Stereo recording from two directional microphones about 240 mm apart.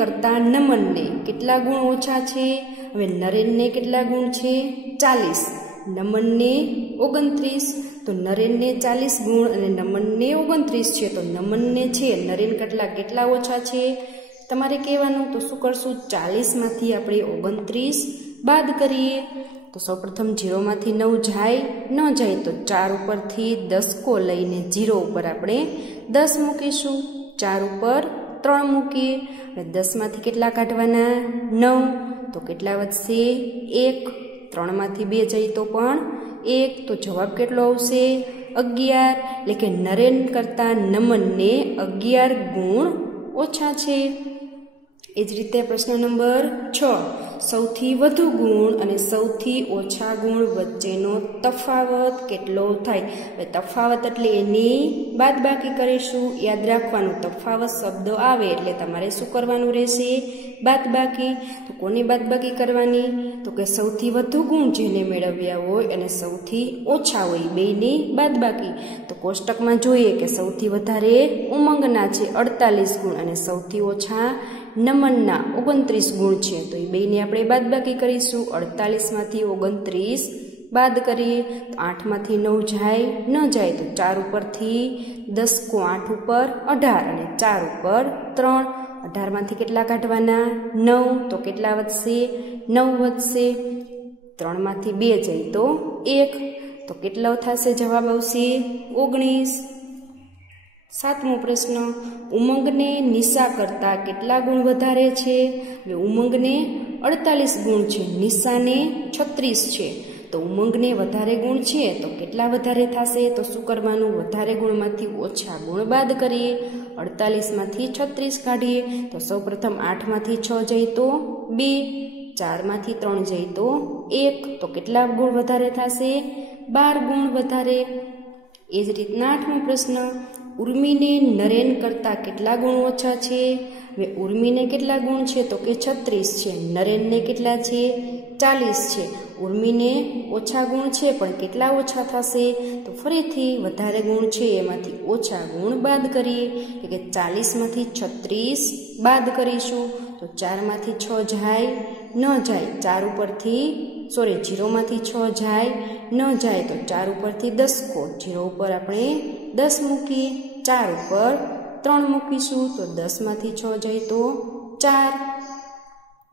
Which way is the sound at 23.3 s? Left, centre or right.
Right.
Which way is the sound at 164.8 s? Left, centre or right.
Right.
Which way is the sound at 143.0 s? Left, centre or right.
Right.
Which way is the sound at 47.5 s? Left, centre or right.
Right.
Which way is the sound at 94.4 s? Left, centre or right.
Right.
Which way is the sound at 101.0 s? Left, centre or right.
Right.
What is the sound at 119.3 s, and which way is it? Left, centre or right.
A woman's voice, right.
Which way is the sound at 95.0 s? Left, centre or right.
Right.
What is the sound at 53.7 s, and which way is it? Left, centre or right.
A woman's voice, right.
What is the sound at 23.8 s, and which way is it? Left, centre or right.
Mantra, centre.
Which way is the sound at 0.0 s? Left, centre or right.
Right.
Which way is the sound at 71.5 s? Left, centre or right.
Centre.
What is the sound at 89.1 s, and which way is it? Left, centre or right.
A woman's voice, right.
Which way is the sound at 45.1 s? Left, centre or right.
Right.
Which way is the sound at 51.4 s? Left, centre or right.
Right.